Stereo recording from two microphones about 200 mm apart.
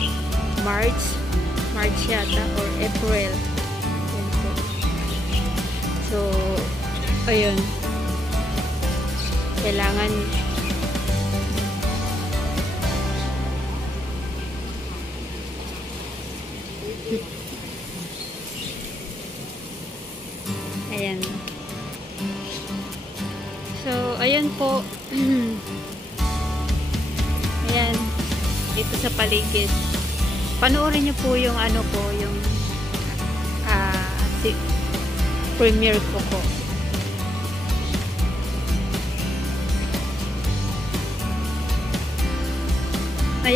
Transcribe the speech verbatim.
March. March yata or April. Yan po. So, ayun. Kailangan ayan. So, ayun po. Ayan. Dito sa paligid. Panoorin nyo po yung ano po, yung uh, si premiere ko po.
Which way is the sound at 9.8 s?
Centre (ahead or behind).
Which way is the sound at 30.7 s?
Centre (ahead or behind).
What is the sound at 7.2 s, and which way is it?
Speech, 20° right (ahead or behind).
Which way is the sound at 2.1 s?
Centre (ahead or behind).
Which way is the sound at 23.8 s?
20° right (ahead or behind).